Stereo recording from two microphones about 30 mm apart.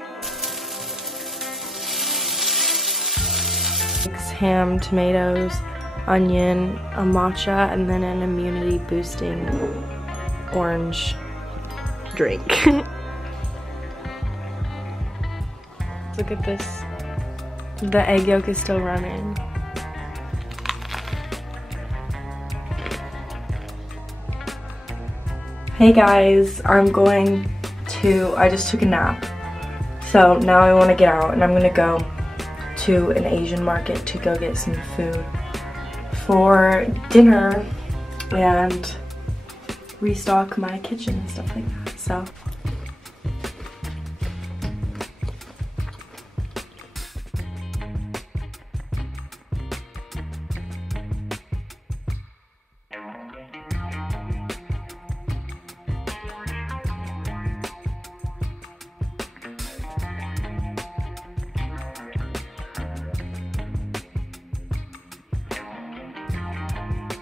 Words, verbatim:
Ham, tomatoes, onion, a matcha, and then an immunity boosting orange drink. Look at this. The egg yolk is still running. Hey guys, I'm going to, I just took a nap. So now I want to get out and I'm going to go to an Asian market to go get some food for dinner and restock my kitchen and stuff like that. So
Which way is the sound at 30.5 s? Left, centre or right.
Centre.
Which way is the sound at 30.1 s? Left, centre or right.
Centre.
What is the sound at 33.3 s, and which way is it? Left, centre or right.
Speech, left.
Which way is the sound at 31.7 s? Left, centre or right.
Centre.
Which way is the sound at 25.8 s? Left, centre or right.
Centre.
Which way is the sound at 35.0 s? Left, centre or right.
Centre.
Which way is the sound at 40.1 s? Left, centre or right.
Centre.